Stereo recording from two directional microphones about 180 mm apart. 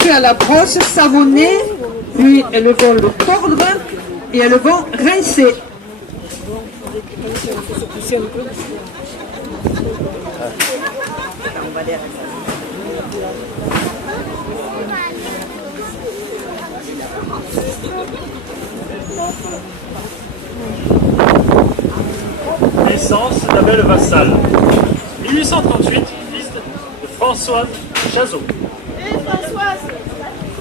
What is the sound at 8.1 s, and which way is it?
Speech, 35° left (ahead or behind).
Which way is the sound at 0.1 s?
50° left (ahead or behind).